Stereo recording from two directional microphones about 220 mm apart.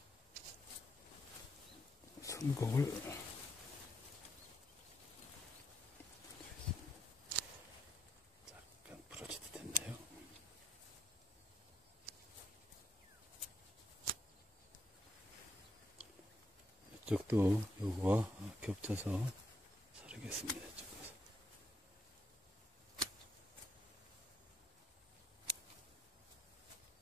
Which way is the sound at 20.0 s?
5° right (ahead or behind).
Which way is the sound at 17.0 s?
5° right (ahead or behind).